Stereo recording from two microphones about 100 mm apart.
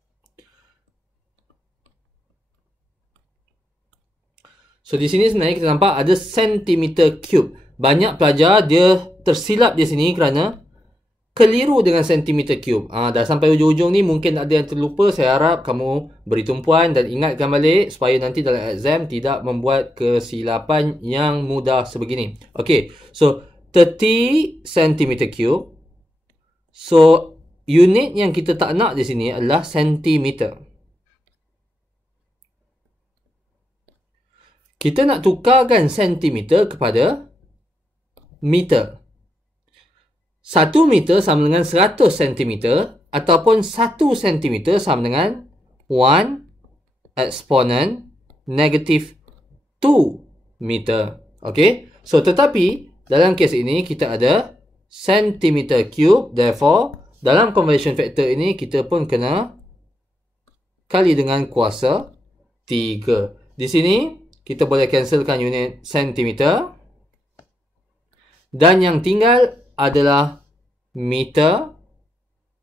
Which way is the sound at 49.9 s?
10° right (ahead or behind).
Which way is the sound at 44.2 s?
70° right (ahead or behind).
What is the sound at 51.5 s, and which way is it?
Speech, 60° right (ahead or behind).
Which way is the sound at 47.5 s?
70° right (ahead or behind).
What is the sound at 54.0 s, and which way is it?
Speech, 65° right (ahead or behind).